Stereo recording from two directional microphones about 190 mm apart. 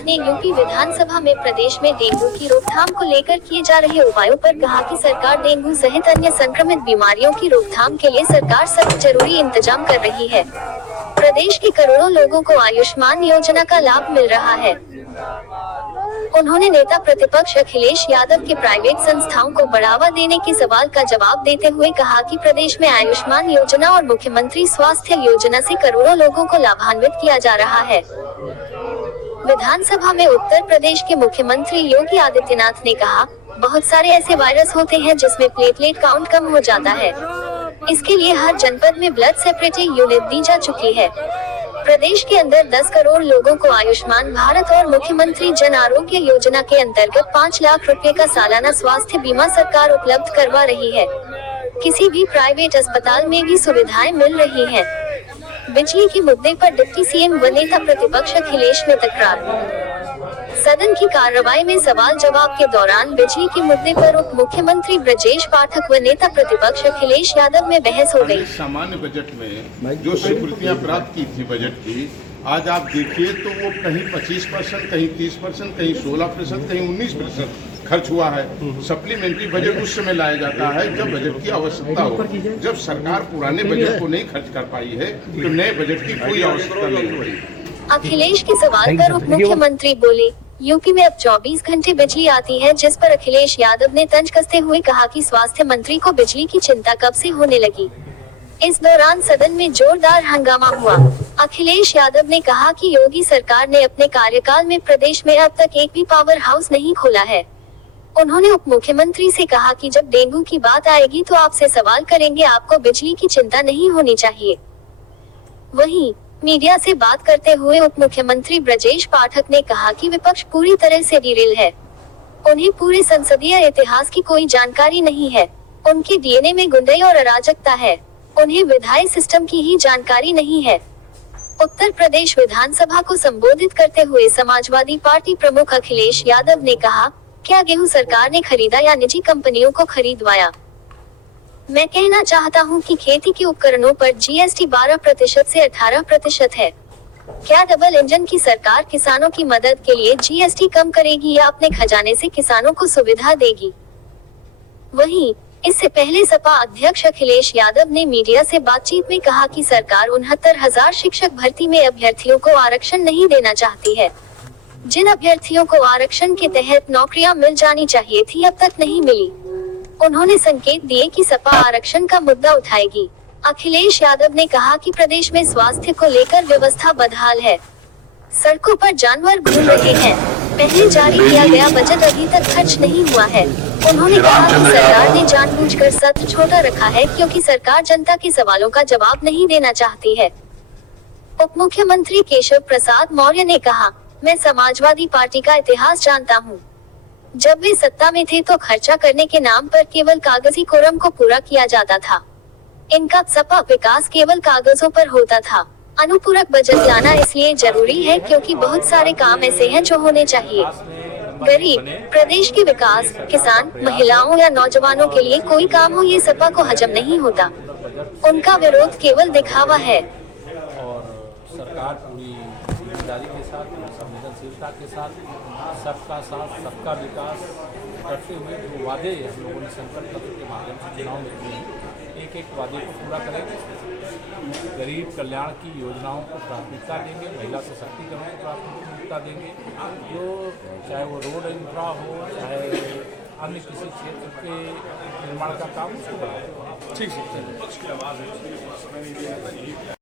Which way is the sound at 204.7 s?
55° left (ahead or behind).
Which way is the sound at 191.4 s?
60° left (ahead or behind).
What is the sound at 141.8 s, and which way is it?
A woman's voice, 60° left (ahead or behind).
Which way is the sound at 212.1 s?
65° left (ahead or behind).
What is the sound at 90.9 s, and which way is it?
A woman's voice, 60° left (ahead or behind).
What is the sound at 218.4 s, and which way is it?
A woman's voice, 60° left (ahead or behind).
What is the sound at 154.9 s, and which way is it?
A woman's voice, 65° left (ahead or behind).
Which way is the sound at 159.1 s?
60° left (ahead or behind).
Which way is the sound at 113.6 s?
65° left (ahead or behind).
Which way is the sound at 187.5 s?
60° left (ahead or behind).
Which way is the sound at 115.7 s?
65° left (ahead or behind).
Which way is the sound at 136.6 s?
60° left (ahead or behind).